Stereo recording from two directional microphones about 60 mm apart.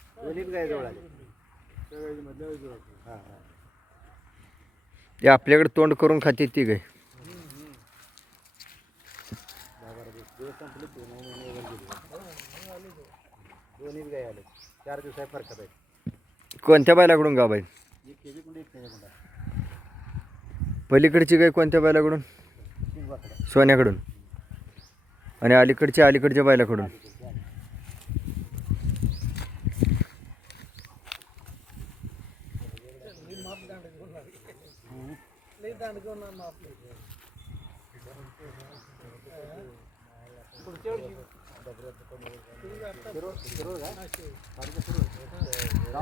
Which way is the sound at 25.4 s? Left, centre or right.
Right.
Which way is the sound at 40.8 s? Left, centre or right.
Centre.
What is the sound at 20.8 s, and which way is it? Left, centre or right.
Speech, right.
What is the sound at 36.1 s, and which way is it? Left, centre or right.
Speech, right.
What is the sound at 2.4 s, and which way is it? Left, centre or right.
Speech, right.